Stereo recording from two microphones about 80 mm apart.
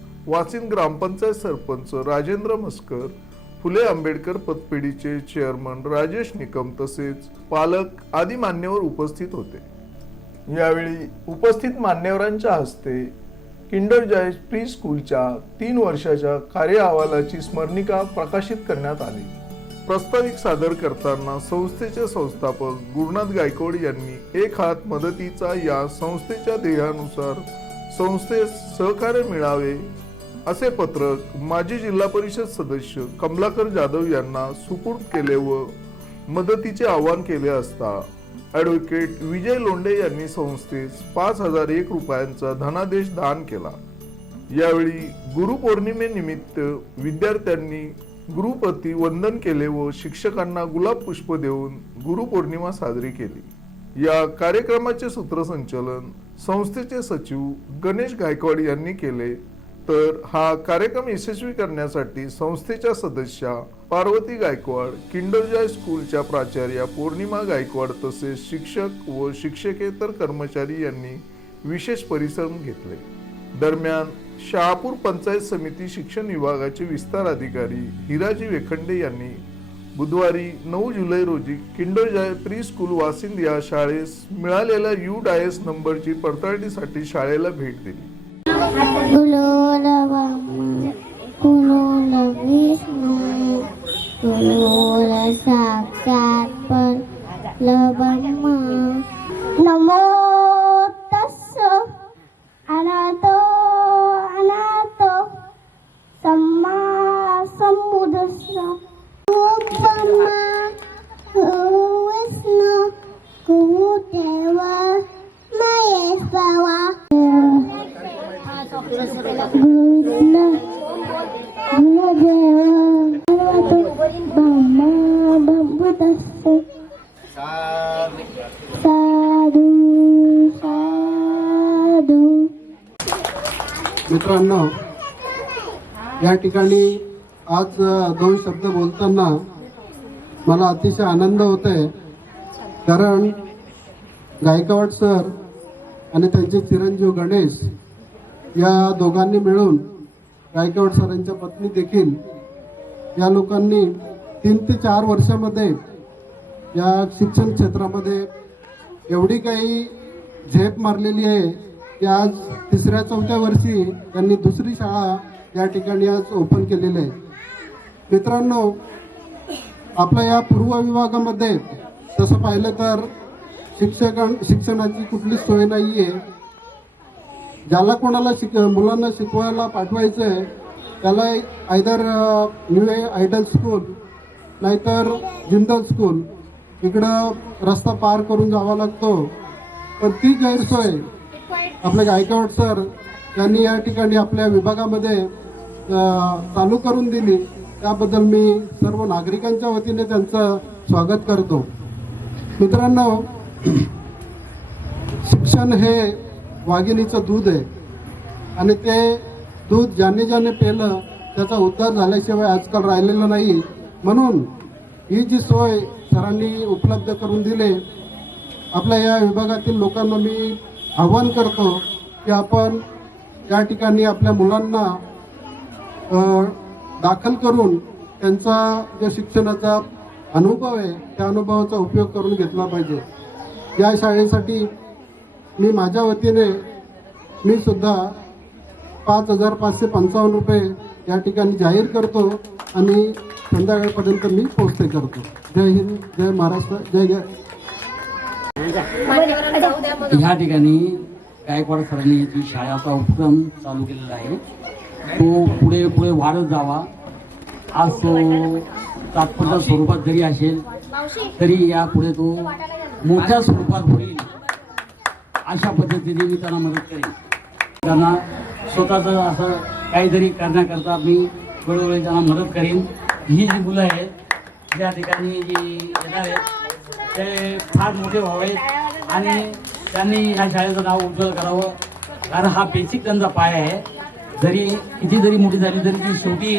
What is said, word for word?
वाचिन ग्रामपंचायत सरपंच राजेंद्र मस्कर, Phule Ambedkar पतपेढीचे chairman Rajesh Nikam तसेच पालक आदी मान्यवर उपस्थित होते। यावेळी उपस्थित मान्यवरांच्या हस्ते किंडर जॉय प्री स्कूलच्या तीन वर्षाच्या कार्य अहवालाची स्मरणिका प्रकाशित करण्यात आली। प्रास्ताविक सादर करताना संस्थेचे संस्थापक गुरुनाथ गायकवाड यांनी एक हात मदतीचा या संस्थेच्या ध्येयानुसार संस्थेस सहकार्य मिळावे असे पत्रक माजी जिल्हा परिषद सदस्य कमलाकर जाधव यांना सुपूर्द केले व मदतीचे आवाहन केले असता ॲडव्होकेट विजय लोंढे यांनी संस्थेस पाच हजार एक रुपयांचा धनादेश दान केला। यावेळी गुरुपौर्णिमेनिमित्त विद्यार्थ्यांनी गुरुपती वंदन केले व शिक्षकांना गुलाब पुष्प देऊन गुरुपौर्णिमा साजरी केली। या कार्यक्रमाचे सूत्रसंचालन संस्थेचे सचिव गणेश गायकवाड यांनी केले, तर हा कार्यक्रम यशस्वी करण्यासाठी संस्थेच्या सदस्या पार्वती गायकवाड, किंडर जॉय स्कूलच्या प्राचार्या पौर्णिमा गायकवाड तसेच शिक्षक व शिक्षकेतर कर्मचारी यांनी विशेष परिश्रम घेतले। दरम्यान शहापूर पंचायत समिती शिक्षण विभागाचे विस्तार अधिकारी हिराजी वेखंडे यांनी बुधवारी नऊ जुलै रोजी Kinder Joy pre school Vasind या शाळेस मिळालेल्या यू डायस नंबरची पडताळणीसाठी शाळेला भेट दिली। नमो तस्स अनातो अनातो सम्मा सम्बुद्धस्स उपमा विष्णु गुरुदेवा महेश्वरा गुरुदेवा ब्रह्मा ब्रह्मतस्स साधु साधु। मित्रांनो, या ठिकाणी आज दोन शब्द बोलताना मला अतिशय आनंद होत आहे, कारण गायकवाड सर आणि त्यांचे चिरंजीव गणेश या दोघांनी मिळून गायकवाड सरांच्या पत्नी देखील या लोकांनी तीन ते चार वर्षामध्ये या शिक्षण क्षेत्रामध्ये एवढी काही झेप मारलेली आहे की आज तिसऱ्या चौथ्या वर्षी त्यांनी दुसरी शाळा या ठिकाणी आज ओपन केलेली आहे। मित्रांनो, आपल्या या पूर्व विभागामध्ये तसं पाहिलं तर शिक्षक शिक्षणाची कुठलीच सोय नाही आहे। ज्याला कोणाला शिक मुलांना शिकवायला पाठवायचं आहे त्याला आयदर न्यू आयडल स्कूल नाहीतर जिंदल स्कूल इकडं रस्ता पार करून जावा लागतो, पण ती गैरसोय आपले गायकवाड सर यांनी या ठिकाणी आपल्या विभागामध्ये चालू करून दिली। त्याबद्दल मी सर्व नागरिकांच्या वतीने त्यांचं स्वागत करतो। मित्रांनो, शिक्षण हे वाघिणीचं दूध आहे आणि ते दूध ज्याने ज्याने पेलं त्याचा उद्धार झाल्याशिवाय आजकाल राहिलेलं नाही। म्हणून ही जी सोय सरांनी उपलब्ध करून दिली, आपल्या या विभागातील लोकांना मी आव्हान करतो की आपण या ठिकाणी आपल्या मुलांना दाखल करून त्यांचा जो शिक्षणाचा अनुभव आहे त्या अनुभवाचा उपयोग करून घेतला पाहिजे। या शाळेसाठी मी माझ्या वतीने मी सुद्धा पाच हजार पाचशे पंचावन्न रुपये या ठिकाणी जाहीर करतो आणि संध्याकाळपर्यंत मी पोचते करतो। जय हिंद, जय महाराष्ट्र, जय जय। ह्या ठिकाणी गायकवाड सरांनी जी शाळेचा उपक्रम चालू केलेला आहे तो पुढे पुढे वाढत जावा। आज तो तात्पुरत्या स्वरूपात जरी असेल तरी यापुढे तो मोठ्या स्वरूपात होईल अशा पद्धतीने मी त्यांना मदत करेन। त्यांना स्वतःचं असं काहीतरी करण्याकरता मी वेळोवेळी त्यांना मदत करेन। ही जी मुलं आहेत ज्या ठिकाणी जी येणार आहेत ते फार मोठे व्हावेत आणि त्यांनी ह्या शाळेचं नाव उज्ज्वल करावं, कारण हा बेसिक त्यांचा पाय आहे। जरी किती जरी मोठी झाली तरी ती शेवटी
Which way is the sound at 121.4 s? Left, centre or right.
Right.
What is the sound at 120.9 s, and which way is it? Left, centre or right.
Music, right.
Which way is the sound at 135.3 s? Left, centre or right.
Right.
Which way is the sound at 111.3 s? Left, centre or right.
Right.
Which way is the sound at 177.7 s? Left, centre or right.
Right.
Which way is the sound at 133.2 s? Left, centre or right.
Left.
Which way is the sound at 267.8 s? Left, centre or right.
Right.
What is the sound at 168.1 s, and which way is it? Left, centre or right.
Speech, centre.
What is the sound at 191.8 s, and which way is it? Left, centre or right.
A woman's voice, right.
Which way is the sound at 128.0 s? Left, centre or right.
Right.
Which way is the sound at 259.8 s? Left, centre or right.
Right.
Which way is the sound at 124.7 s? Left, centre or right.
Right.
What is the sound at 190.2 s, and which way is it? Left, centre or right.
Speech, right.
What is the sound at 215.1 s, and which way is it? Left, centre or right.
A man's voice, right.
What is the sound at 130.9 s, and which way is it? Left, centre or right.
Humming, right.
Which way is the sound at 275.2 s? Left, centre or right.
Right.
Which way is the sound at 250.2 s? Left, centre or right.
Right.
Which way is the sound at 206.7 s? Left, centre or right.
Right.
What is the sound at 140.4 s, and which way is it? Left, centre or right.
A man's voice, right.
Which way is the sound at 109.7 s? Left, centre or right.
Right.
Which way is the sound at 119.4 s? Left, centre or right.
Right.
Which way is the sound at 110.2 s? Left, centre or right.
Right.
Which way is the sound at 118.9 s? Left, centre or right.
Right.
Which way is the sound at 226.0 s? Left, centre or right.
Centre.